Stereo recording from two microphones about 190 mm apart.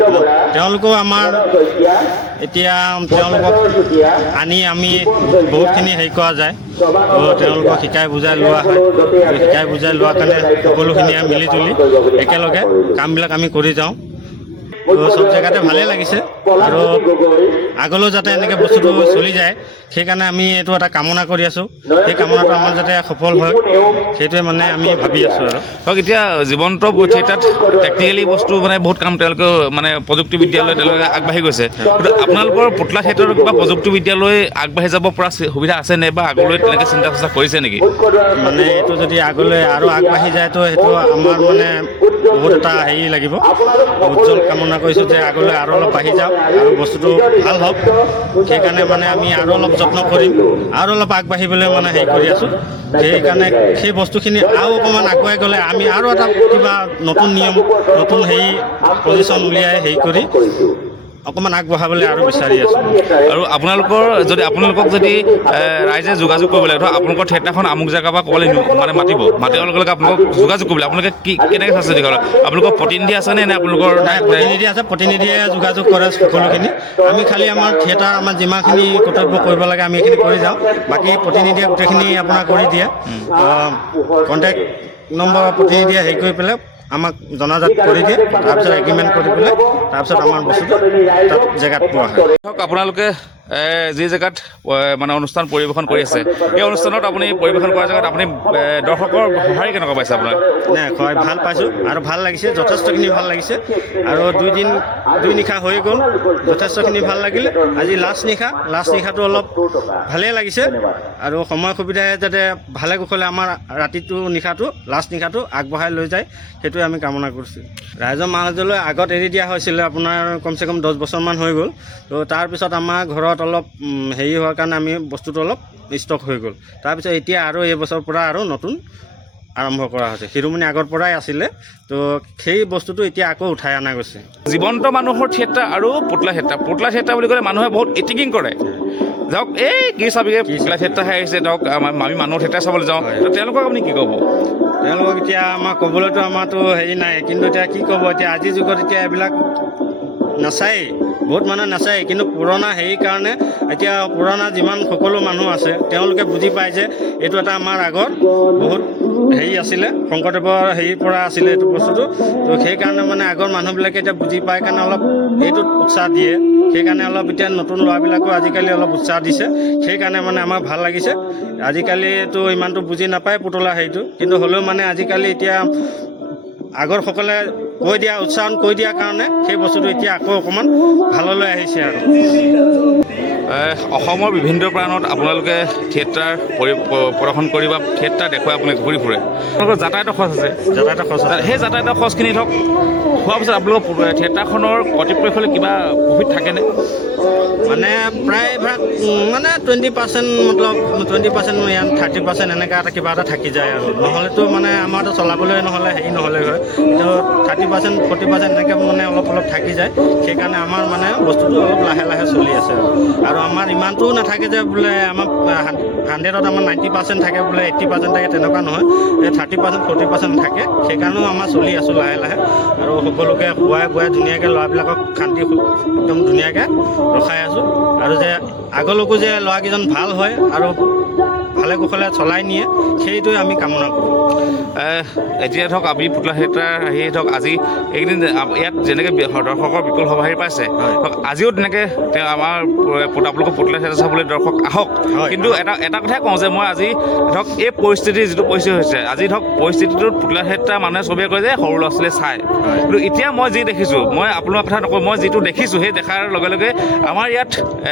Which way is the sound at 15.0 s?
25° right (ahead or behind).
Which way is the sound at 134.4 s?
5° right (ahead or behind).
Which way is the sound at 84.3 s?
20° right (ahead or behind).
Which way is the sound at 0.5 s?
25° right (ahead or behind).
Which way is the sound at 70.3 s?
Centre (ahead or behind).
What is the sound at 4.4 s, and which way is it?
A man's voice, 25° right (ahead or behind).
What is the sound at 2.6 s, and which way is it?
A man's voice, 25° right (ahead or behind).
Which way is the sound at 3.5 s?
55° left (ahead or behind).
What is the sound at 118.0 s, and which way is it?
A man's voice, 20° right (ahead or behind).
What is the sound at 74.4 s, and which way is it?
A man's voice, 25° right (ahead or behind).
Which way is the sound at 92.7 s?
Centre (ahead or behind).